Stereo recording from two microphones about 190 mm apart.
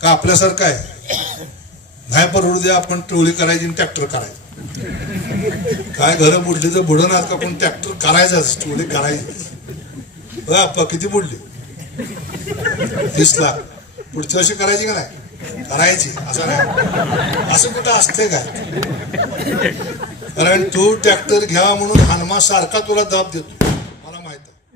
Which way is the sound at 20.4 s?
65° left (ahead or behind).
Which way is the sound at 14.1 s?
65° left (ahead or behind).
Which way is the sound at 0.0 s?
65° left (ahead or behind).